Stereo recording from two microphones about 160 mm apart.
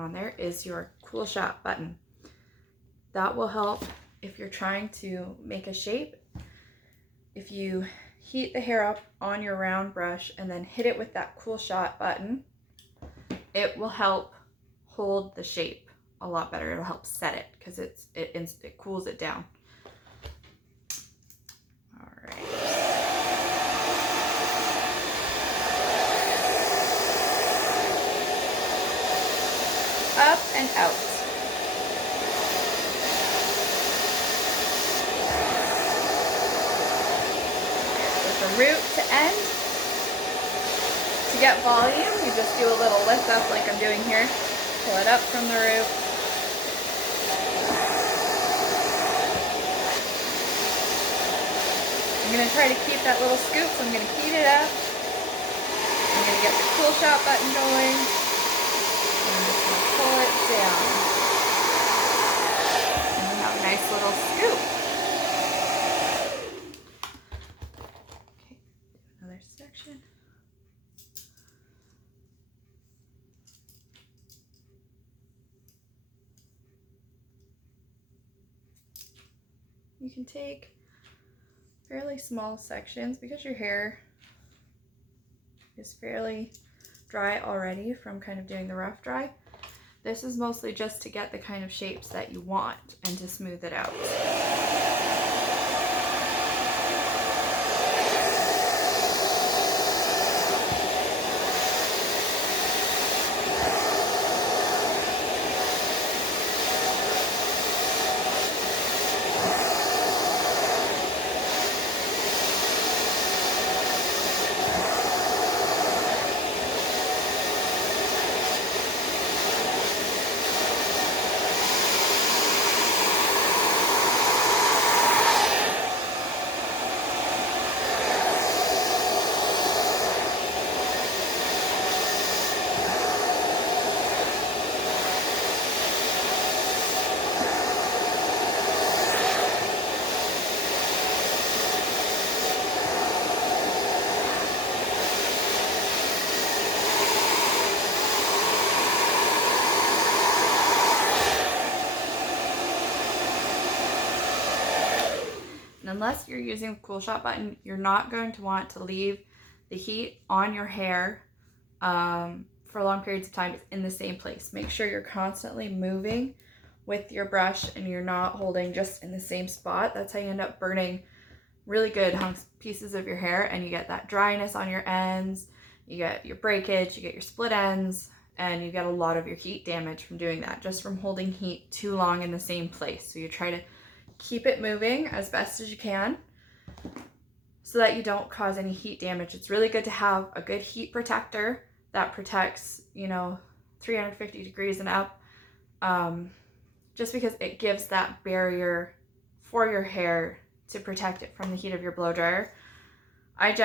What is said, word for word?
on there is your Cool Shot button. That will help if you're trying to make a shape. If you heat the hair up on your round brush and then hit it with that Cool Shot button, it will help hold the shape a lot better. It'll help set it because it's it, it cools it down. All right. Up and out. With the root to end. To get volume, you just do a little lift up like I'm doing here. Pull it up from the root. I'm going to try to keep that little scoop, so I'm going to heat it up. I'm going to get the Cool Shot button going. And I'm just going to pull it down. And we have a nice little scoop. Okay, another section. You can take fairly small sections because your hair is fairly dry already from kind of doing the rough dry. This is mostly just to get the kind of shapes that you want and to smooth it out. Unless you're using the Cool Shot button, you're not going to want to leave the heat on your hair um, for long periods of time in the same place. Make sure you're constantly moving with your brush and you're not holding just in the same spot. That's how you end up burning really good hunks, pieces of your hair, and you get that dryness on your ends, you get your breakage, you get your split ends, and you get a lot of your heat damage from doing that, just from holding heat too long in the same place. So you try to keep it moving as best as you can so that you don't cause any heat damage. It's really good to have a good heat protector that protects, you know, three hundred fifty degrees and up, um, just because it gives that barrier for your hair to protect it from the heat of your blow dryer. I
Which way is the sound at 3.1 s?
10° left (ahead or behind).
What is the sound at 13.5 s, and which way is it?
Speech, 15° left (ahead or behind).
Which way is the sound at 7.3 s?
10° left (ahead or behind).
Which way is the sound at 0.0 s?
15° left (ahead or behind).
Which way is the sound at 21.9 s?
10° left (ahead or behind).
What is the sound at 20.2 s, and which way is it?
Vehicle, 35° right (ahead or behind).